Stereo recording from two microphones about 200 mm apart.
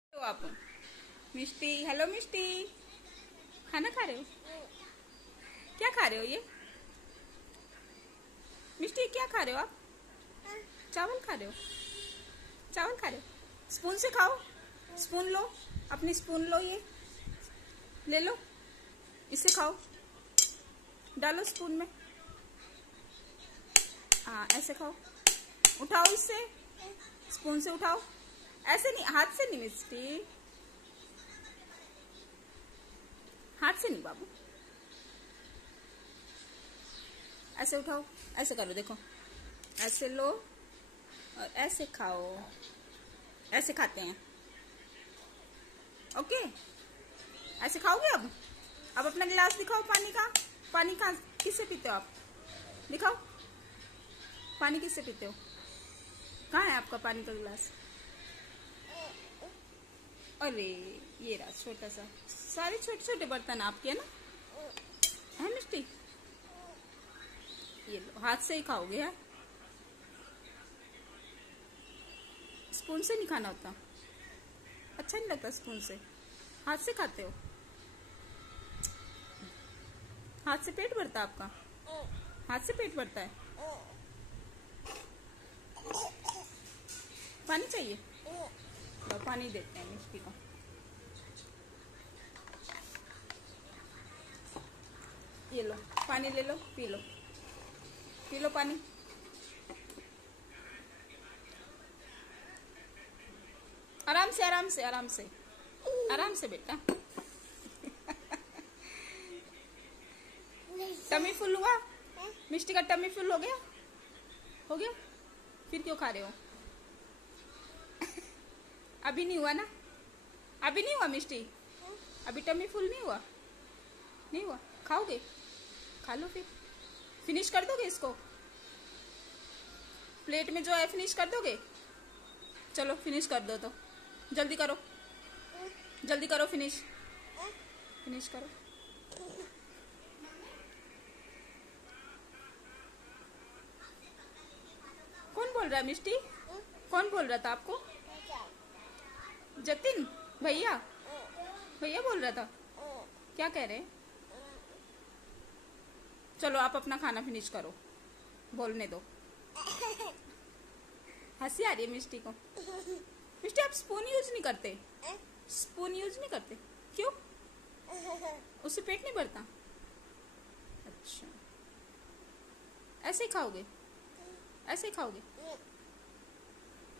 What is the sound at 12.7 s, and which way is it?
Speech, 10° right (ahead or behind).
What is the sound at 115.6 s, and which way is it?
A woman's voice, centre (ahead or behind).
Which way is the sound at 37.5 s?
15° right (ahead or behind).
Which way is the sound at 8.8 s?
5° right (ahead or behind).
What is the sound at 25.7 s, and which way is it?
A woman's voice, 15° right (ahead or behind).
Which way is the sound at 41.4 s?
20° right (ahead or behind).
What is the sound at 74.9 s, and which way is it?
A woman's voice, 10° right (ahead or behind).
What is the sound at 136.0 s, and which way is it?
A woman's voice, centre (ahead or behind).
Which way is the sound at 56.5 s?
15° right (ahead or behind).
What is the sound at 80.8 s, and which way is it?
A woman's voice, 10° right (ahead or behind).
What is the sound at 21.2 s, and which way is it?
Speech, 10° right (ahead or behind).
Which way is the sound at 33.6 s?
10° right (ahead or behind).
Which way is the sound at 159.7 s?
10° left (ahead or behind).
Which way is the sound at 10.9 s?
5° right (ahead or behind).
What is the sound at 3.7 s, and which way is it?
Speech, 5° right (ahead or behind).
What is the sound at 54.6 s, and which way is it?
A woman's voice, 15° right (ahead or behind).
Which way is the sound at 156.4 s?
5° right (ahead or behind).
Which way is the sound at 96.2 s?
15° left (ahead or behind).